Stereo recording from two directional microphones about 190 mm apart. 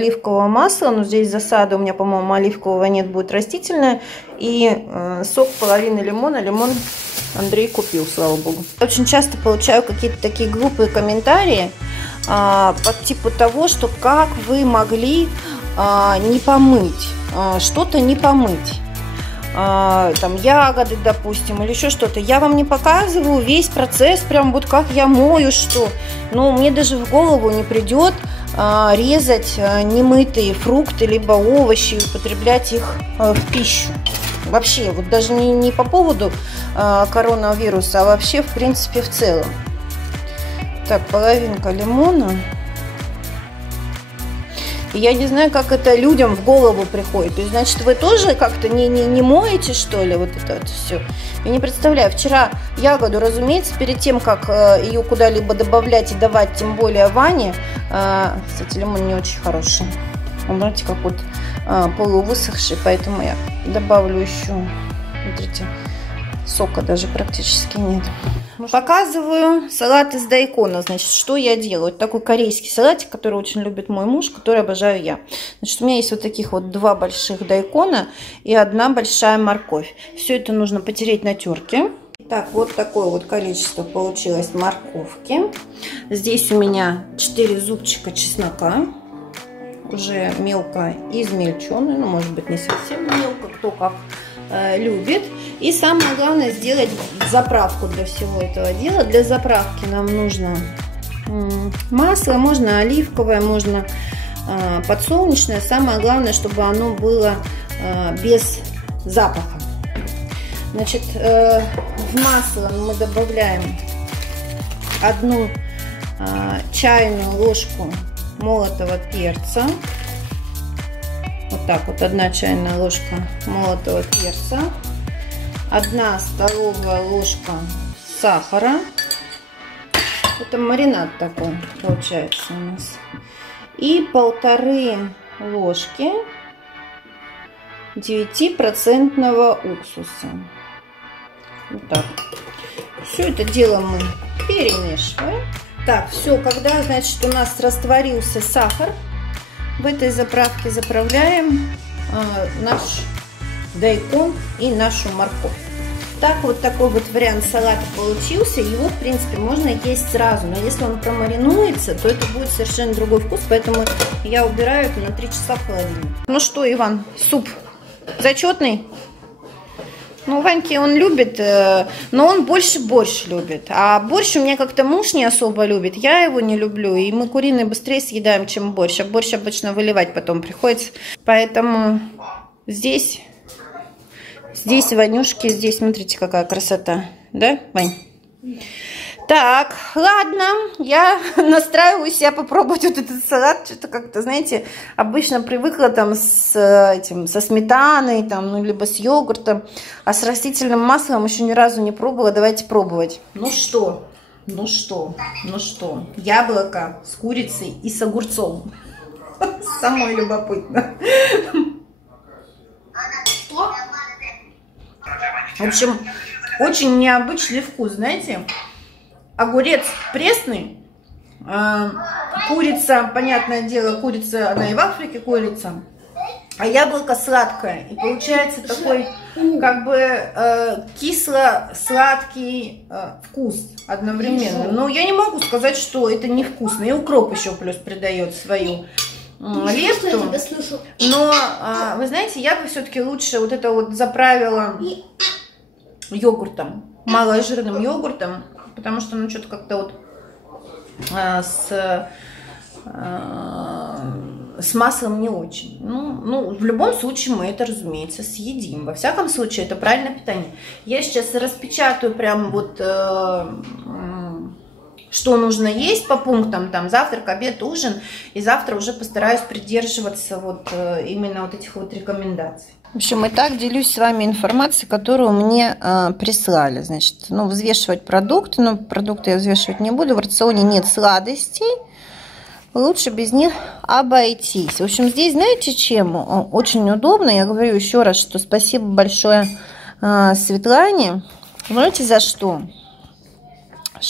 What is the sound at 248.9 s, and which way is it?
A woman's voice, 5° left (ahead or behind).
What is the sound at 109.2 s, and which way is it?
Speech, 35° right (ahead or behind).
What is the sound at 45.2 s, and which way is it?
A woman's voice, centre (ahead or behind).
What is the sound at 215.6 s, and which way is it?
Speech, 5° right (ahead or behind).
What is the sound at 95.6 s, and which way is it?
Speech, 35° right (ahead or behind).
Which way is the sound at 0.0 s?
Centre (ahead or behind).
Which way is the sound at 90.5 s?
55° left (ahead or behind).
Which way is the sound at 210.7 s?
Centre (ahead or behind).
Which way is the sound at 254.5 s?
Centre (ahead or behind).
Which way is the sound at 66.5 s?
Centre (ahead or behind).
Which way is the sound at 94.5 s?
45° right (ahead or behind).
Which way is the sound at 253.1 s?
Centre (ahead or behind).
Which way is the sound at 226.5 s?
Centre (ahead or behind).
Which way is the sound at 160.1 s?
40° left (ahead or behind).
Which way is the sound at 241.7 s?
Centre (ahead or behind).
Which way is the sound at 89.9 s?
55° left (ahead or behind).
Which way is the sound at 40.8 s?
Centre (ahead or behind).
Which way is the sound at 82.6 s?
10° right (ahead or behind).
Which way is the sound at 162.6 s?
45° left (ahead or behind).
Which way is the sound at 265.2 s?
Centre (ahead or behind).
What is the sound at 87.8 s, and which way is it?
Speech, 30° left (ahead or behind).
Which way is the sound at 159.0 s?
50° left (ahead or behind).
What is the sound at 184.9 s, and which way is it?
A woman's voice, 10° left (ahead or behind).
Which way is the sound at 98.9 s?
45° right (ahead or behind).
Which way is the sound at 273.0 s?
Centre (ahead or behind).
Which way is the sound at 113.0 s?
50° right (ahead or behind).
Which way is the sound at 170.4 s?
5° left (ahead or behind).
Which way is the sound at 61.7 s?
Centre (ahead or behind).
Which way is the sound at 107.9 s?
40° right (ahead or behind).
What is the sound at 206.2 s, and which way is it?
Speech, centre (ahead or behind).